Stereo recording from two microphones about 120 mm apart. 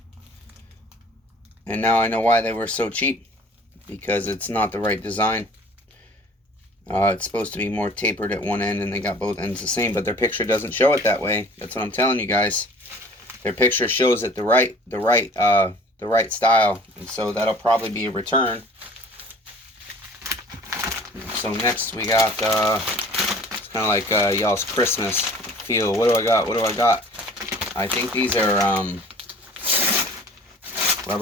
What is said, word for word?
And now I know why they were so cheap. Because it's not the right design. Uh, it's supposed to be more tapered at one end, and they got both ends the same, but their picture doesn't show it that way. That's what I'm telling you guys. Their picture shows it the right, the right, uh, the right style, and so that'll probably be a return. So next we got, uh, it's kind of like uh, y'all's Christmas feel. What do I got? What do I got? I think these are um,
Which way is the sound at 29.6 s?
15° right (ahead or behind).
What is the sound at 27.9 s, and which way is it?
Speech, 10° left (ahead or behind).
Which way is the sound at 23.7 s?
25° left (ahead or behind).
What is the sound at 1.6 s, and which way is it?
Speech, 10° left (ahead or behind).